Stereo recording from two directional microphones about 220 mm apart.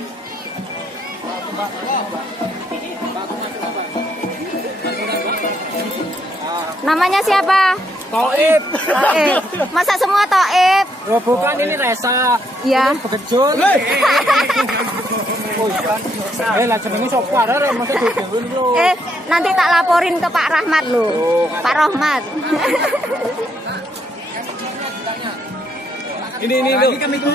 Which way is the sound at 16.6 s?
10° right (ahead or behind).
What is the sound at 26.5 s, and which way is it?
A man's voice, 45° left (ahead or behind).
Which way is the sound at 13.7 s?
Centre (ahead or behind).